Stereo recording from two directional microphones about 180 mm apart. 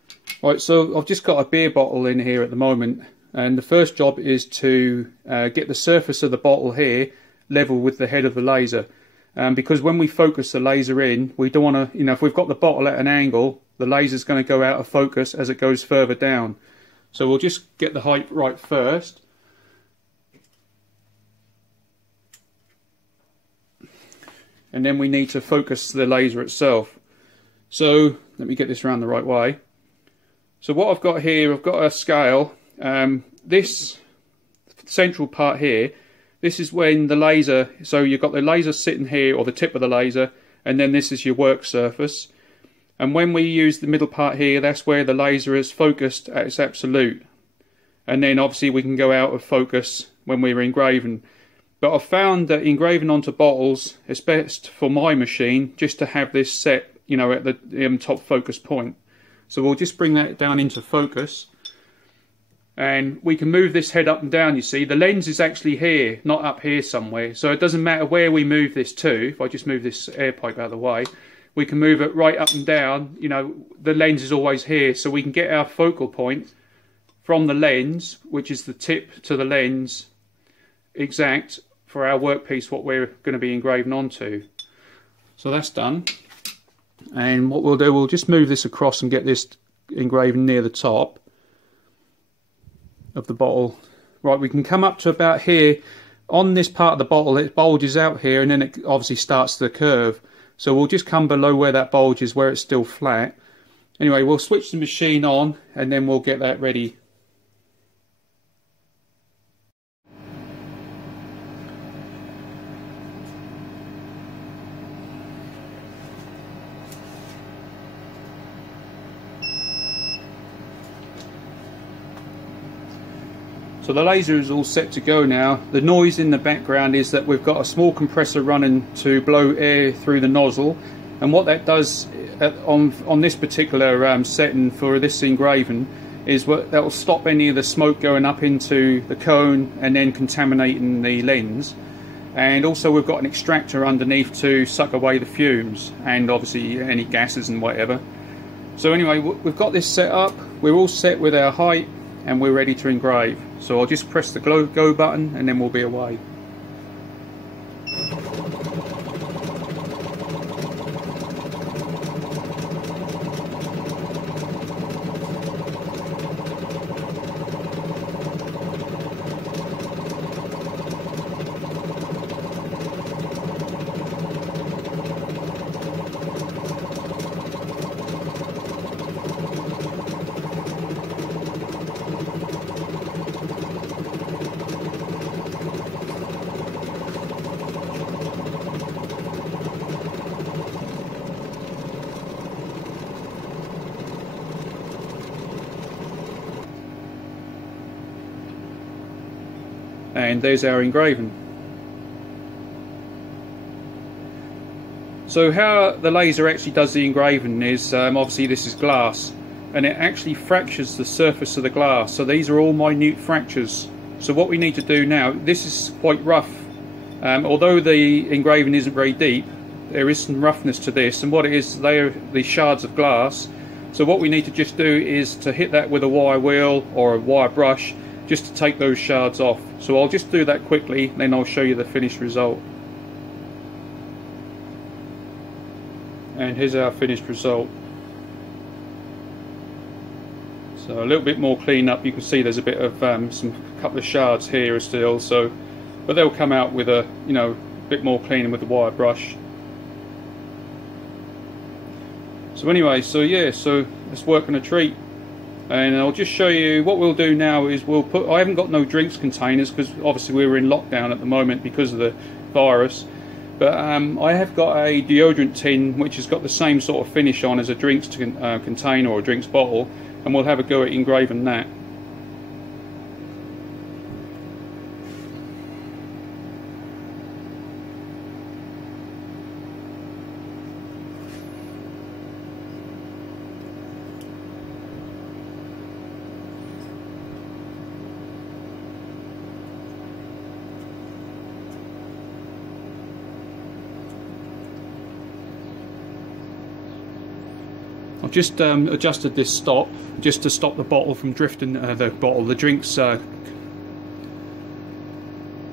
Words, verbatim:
Right, so I've just got a beer bottle in here at the moment, and the first job is to uh, get the surface of the bottle here level with the head of the laser. Um, because when we focus the laser in, we don't want to, you know, if we've got the bottle at an angle, the laser's going to go out of focus as it goes further down. So we'll just get the height right first. And then we need to focus the laser itself. So let me get this around the right way. So what I've got here, I've got a scale. Um, this central part here, this is when the laser, so you've got the laser sitting here, or the tip of the laser, and then this is your work surface. And when we use the middle part here, that's where the laser is focused at its absolute. And then obviously we can go out of focus when we're engraving. But I've found that engraving onto bottles, it's best for my machine just to have this set, you know, at the um, top focus point. So we'll just bring that down into focus. And we can move this head up and down, you see. The lens is actually here, not up here somewhere. So it doesn't matter where we move this to. If I just move this air pipe out of the way, we can move it right up and down. You know, the lens is always here. So we can get our focal point from the lens, which is the tip to the lens, exact for our workpiece, what we're going to be engraving onto. So that's done. And what we'll do, we'll just move this across and get this engraving near the top of the bottle. Right, we can come up to about here. On this part of the bottle, it bulges out here, and then it obviously starts the curve. So we'll just come below where that bulge is, where it's still flat. Anyway, we'll switch the machine on, and then we'll get that ready. So the laser is all set to go now. The noise in the background is that we've got a small compressor running to blow air through the nozzle, and what that does at, on, on this particular um, setting for this engraving is what that will stop any of the smoke going up into the cone and then contaminating the lens. And also we've got an extractor underneath to suck away the fumes and obviously any gases and whatever. So anyway, we've got this set up, we're all set with our height, and we're ready to engrave. So I'll just press the go button and then we'll be away. And there's our engraving. So how the laser actually does the engraving is, um, obviously this is glass, and it actually fractures the surface of the glass. So these are all minute fractures. So what we need to do now, this is quite rough. Um, although the engraving isn't very deep, there is some roughness to this, and what it is, they are these shards of glass. So what we need to just do is to hit that with a wire wheel or a wire brush, just to take those shards off. So I'll just do that quickly, then I'll show you the finished result. And here's our finished result. So a little bit more clean up. You can see there's a bit of um, some couple of shards here still. So, but they'll come out with a you know a bit more cleaning with the wire brush. So anyway, so yeah, so let's work on a treat. And I'll just show you what we'll do now is we'll put, I haven't got no drinks containers because obviously we're in lockdown at the moment because of the virus, but um, I have got a deodorant tin which has got the same sort of finish on as a drinks uh, container or a drinks bottle, and we'll have a go at engraving that. I've just um, adjusted this stop just to stop the bottle from drifting, uh, the bottle, the drinks uh,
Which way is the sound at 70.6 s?
5° right (ahead or behind).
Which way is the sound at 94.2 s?
20° right (ahead or behind).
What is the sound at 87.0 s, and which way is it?
Speech, 25° right (ahead or behind).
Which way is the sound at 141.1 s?
15° right (ahead or behind).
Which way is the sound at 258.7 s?
10° right (ahead or behind).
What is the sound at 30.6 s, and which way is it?
Speech, 10° right (ahead or behind).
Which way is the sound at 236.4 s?
10° right (ahead or behind).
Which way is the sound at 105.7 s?
20° right (ahead or behind).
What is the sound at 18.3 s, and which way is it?
Speech, 30° right (ahead or behind).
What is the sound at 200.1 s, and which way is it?
Speech, 10° right (ahead or behind).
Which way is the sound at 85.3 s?
40° right (ahead or behind).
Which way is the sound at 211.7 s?
10° right (ahead or behind).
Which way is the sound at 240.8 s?
5° right (ahead or behind).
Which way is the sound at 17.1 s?
30° right (ahead or behind).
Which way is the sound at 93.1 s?
25° right (ahead or behind).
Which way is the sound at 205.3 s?
10° right (ahead or behind).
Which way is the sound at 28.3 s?
25° right (ahead or behind).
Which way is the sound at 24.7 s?
20° right (ahead or behind).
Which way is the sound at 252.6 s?
5° right (ahead or behind).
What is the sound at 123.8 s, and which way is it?
Speech, 15° right (ahead or behind).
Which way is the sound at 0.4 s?
25° right (ahead or behind).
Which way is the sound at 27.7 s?
40° right (ahead or behind).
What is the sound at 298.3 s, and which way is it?
Speech, 55° right (ahead or behind).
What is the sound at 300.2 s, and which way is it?
Speech, 50° right (ahead or behind).